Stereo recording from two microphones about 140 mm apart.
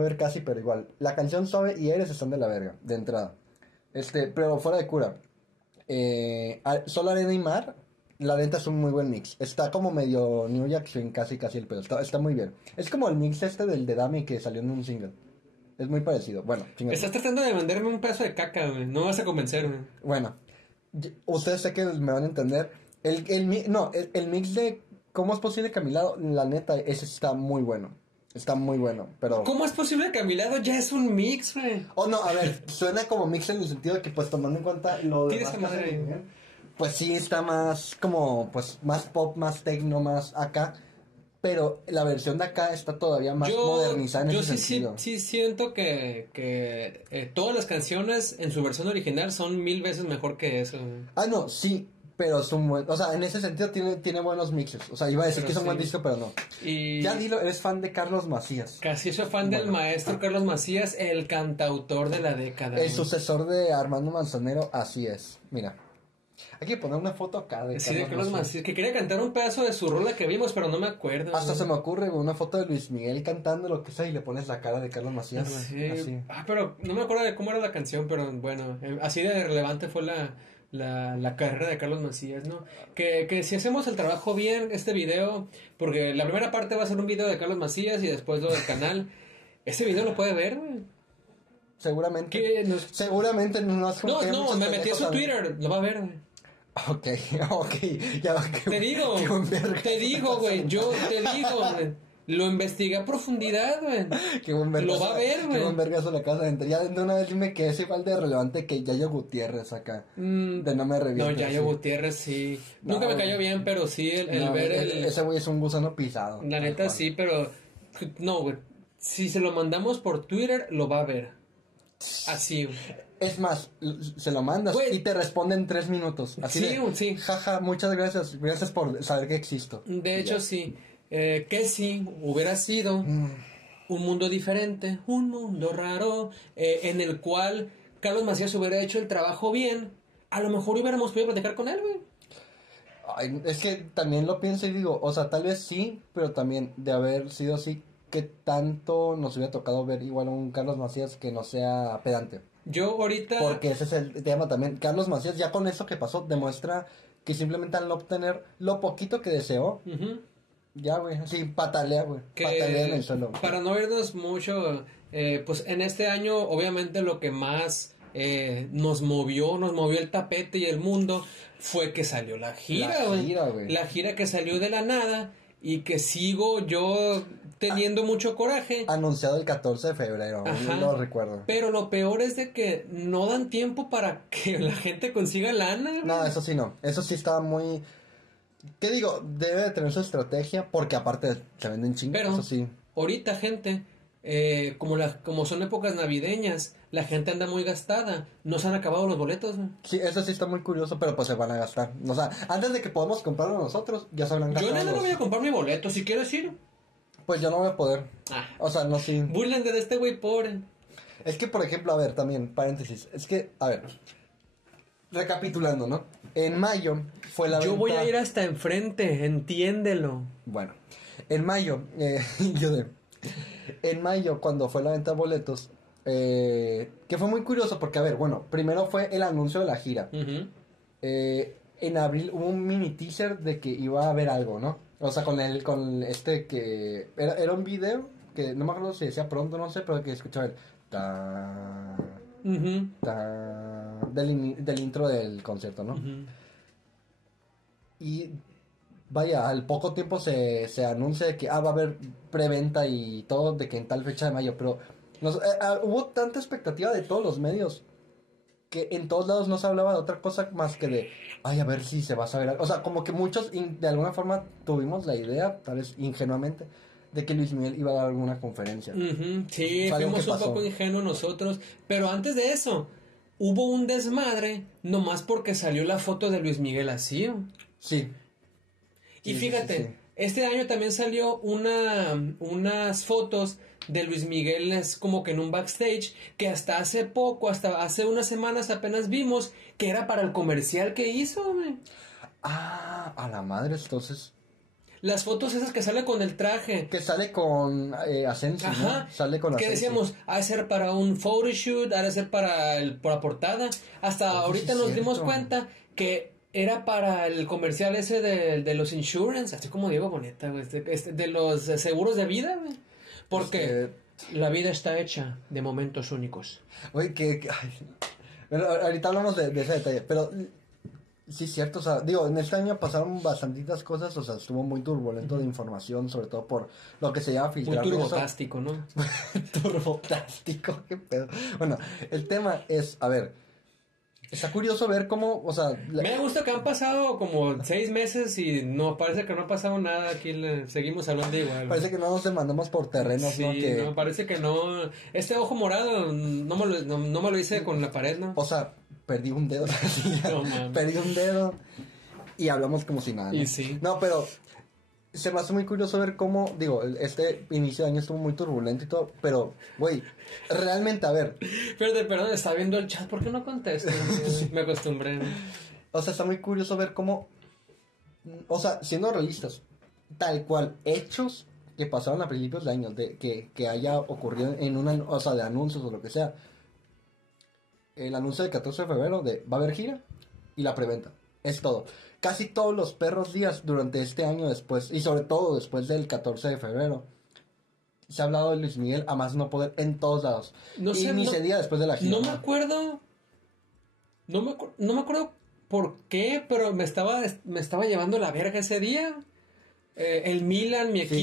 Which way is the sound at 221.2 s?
25° left (ahead or behind).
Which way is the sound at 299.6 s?
50° right (ahead or behind).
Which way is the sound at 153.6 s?
35° left (ahead or behind).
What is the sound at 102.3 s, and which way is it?
Speech, 50° right (ahead or behind).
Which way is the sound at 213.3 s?
40° left (ahead or behind).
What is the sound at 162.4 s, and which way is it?
Speech, 50° right (ahead or behind).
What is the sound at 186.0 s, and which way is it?
Speech, 30° left (ahead or behind).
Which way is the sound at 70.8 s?
55° right (ahead or behind).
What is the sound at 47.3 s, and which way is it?
Speech, 55° right (ahead or behind).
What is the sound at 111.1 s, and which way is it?
Speech, 55° right (ahead or behind).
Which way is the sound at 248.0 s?
35° left (ahead or behind).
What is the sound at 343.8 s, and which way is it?
Speech, 60° right (ahead or behind).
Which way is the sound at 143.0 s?
30° left (ahead or behind).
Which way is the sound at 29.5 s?
50° right (ahead or behind).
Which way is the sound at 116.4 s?
55° right (ahead or behind).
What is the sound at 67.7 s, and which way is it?
Speech, 45° right (ahead or behind).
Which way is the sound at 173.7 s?
55° right (ahead or behind).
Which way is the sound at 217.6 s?
20° right (ahead or behind).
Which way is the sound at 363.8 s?
35° left (ahead or behind).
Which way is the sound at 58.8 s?
50° right (ahead or behind).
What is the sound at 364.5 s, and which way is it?
Speech, 50° right (ahead or behind).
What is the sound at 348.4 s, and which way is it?
Speech, 35° left (ahead or behind).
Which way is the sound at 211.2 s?
30° left (ahead or behind).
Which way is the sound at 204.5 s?
50° right (ahead or behind).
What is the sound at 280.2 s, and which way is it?
Speech, 55° right (ahead or behind).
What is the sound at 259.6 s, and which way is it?
Speech, 30° left (ahead or behind).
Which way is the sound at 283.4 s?
55° right (ahead or behind).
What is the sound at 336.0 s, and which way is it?
Speech, 60° right (ahead or behind).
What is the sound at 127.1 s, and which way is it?
Speech, 25° left (ahead or behind).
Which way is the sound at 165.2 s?
45° right (ahead or behind).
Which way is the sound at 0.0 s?
35° left (ahead or behind).